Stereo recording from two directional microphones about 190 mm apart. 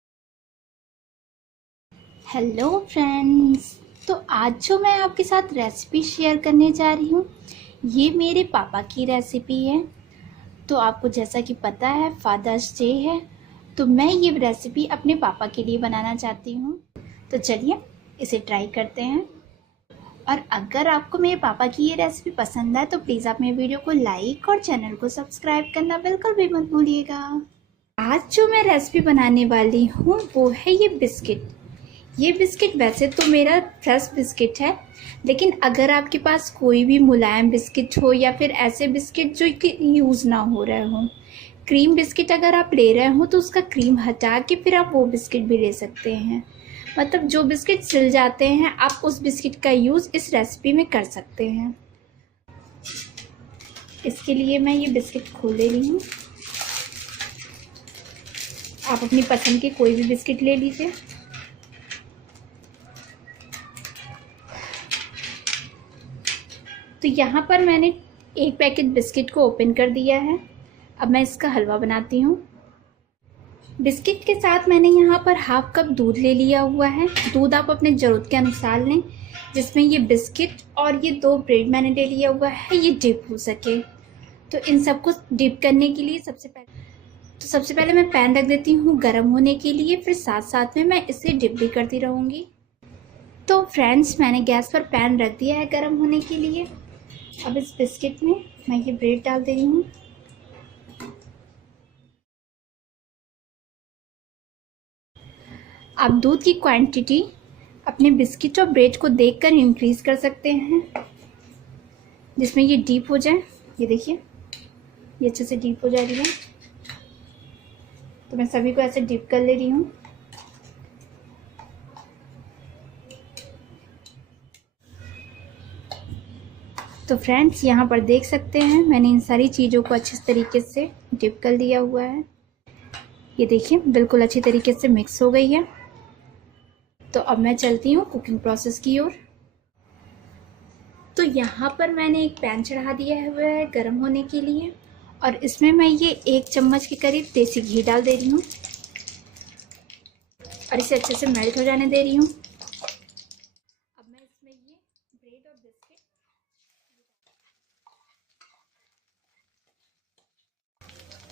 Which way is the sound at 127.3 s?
45° right (ahead or behind).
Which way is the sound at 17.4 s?
25° right (ahead or behind).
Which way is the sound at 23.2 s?
30° right (ahead or behind).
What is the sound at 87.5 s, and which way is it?
A woman's voice, 50° right (ahead or behind).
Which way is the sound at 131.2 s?
45° right (ahead or behind).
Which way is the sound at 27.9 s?
50° right (ahead or behind).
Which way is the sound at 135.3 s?
50° right (ahead or behind).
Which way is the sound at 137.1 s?
50° right (ahead or behind).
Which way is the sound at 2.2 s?
30° right (ahead or behind).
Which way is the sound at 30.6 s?
50° right (ahead or behind).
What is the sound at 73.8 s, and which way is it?
A woman's voice, 45° right (ahead or behind).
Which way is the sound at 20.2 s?
25° right (ahead or behind).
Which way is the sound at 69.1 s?
45° right (ahead or behind).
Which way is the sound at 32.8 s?
50° right (ahead or behind).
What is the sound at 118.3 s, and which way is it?
A woman's voice, 40° right (ahead or behind).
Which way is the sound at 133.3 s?
50° right (ahead or behind).